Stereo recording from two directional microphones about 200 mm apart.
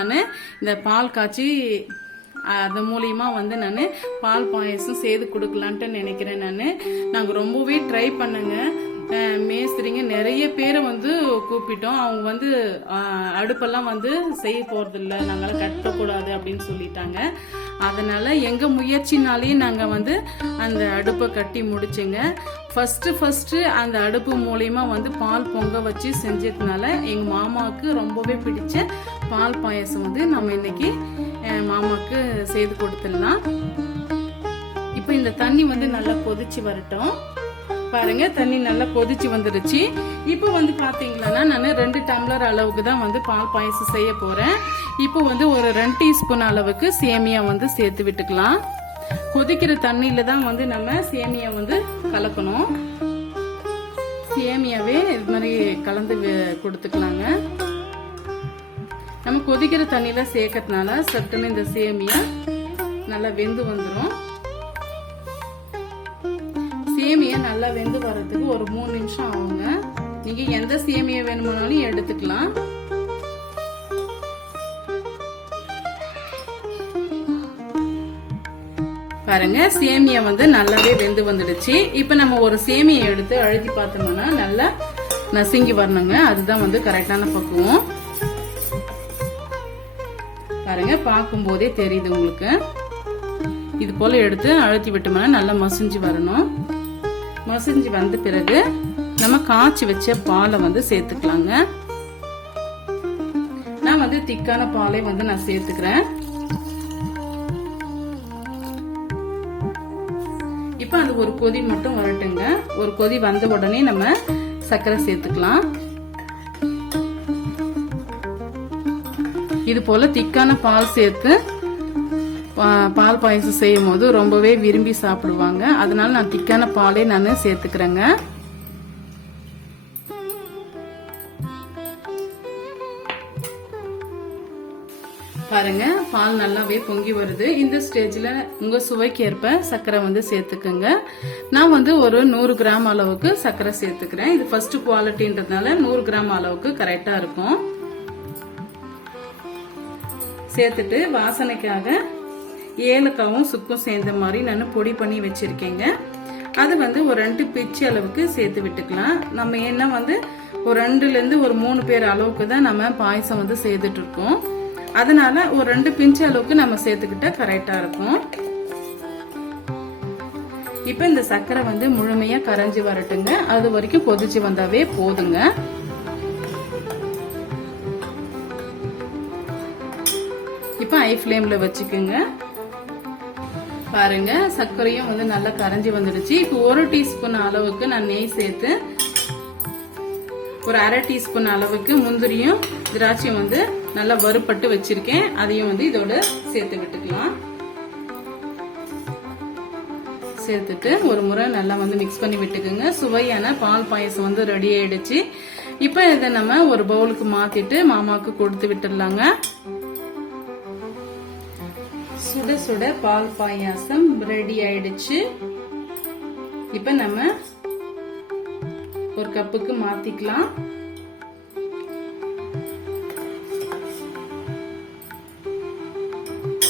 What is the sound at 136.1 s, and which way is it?
A woman's voice, 60° left (ahead or behind).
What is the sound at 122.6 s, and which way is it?
A woman's voice, 55° left (ahead or behind).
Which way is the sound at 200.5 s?
55° left (ahead or behind).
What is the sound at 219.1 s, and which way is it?
Speech, 45° left (ahead or behind).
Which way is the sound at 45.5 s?
55° left (ahead or behind).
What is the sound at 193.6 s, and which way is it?
A woman's voice, 60° left (ahead or behind).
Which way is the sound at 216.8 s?
45° left (ahead or behind).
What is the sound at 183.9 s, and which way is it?
A woman's voice, 50° left (ahead or behind).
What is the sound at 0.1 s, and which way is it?
Speech, 60° left (ahead or behind).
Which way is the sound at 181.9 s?
50° left (ahead or behind).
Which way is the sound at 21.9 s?
60° left (ahead or behind).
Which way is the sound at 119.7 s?
60° left (ahead or behind).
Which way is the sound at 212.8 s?
40° left (ahead or behind).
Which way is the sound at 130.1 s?
Centre (ahead or behind).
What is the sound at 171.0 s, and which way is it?
A woman's voice, 50° left (ahead or behind).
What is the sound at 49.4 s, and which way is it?
A woman's voice, 60° left (ahead or behind).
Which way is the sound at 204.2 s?
60° left (ahead or behind).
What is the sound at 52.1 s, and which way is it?
Speech, 45° left (ahead or behind).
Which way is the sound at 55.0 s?
55° left (ahead or behind).